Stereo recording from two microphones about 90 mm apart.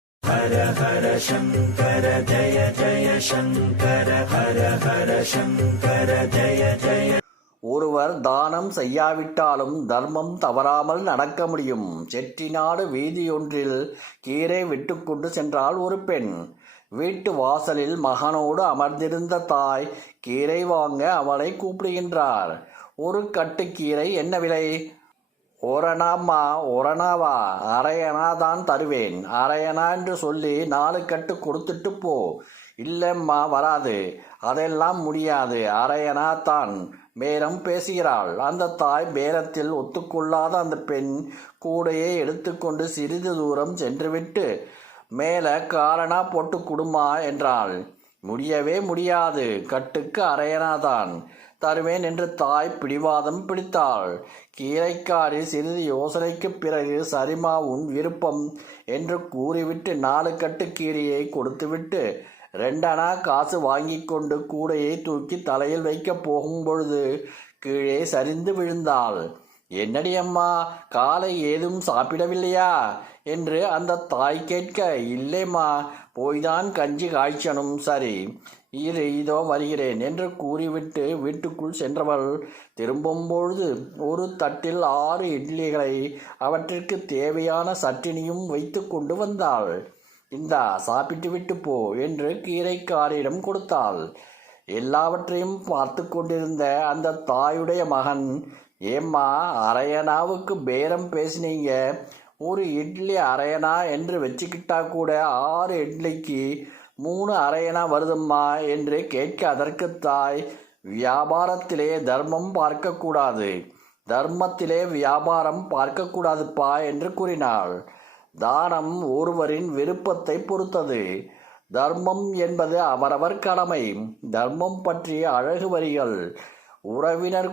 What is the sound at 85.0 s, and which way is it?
Speech, 30° left (ahead or behind).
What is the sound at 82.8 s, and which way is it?
Speech, 30° left (ahead or behind).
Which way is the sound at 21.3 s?
30° left (ahead or behind).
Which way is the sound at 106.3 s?
30° left (ahead or behind).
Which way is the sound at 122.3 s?
30° left (ahead or behind).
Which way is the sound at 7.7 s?
30° left (ahead or behind).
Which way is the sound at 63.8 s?
30° left (ahead or behind).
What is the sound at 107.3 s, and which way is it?
A man's voice, 25° left (ahead or behind).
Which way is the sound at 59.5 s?
35° left (ahead or behind).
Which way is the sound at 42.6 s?
30° left (ahead or behind).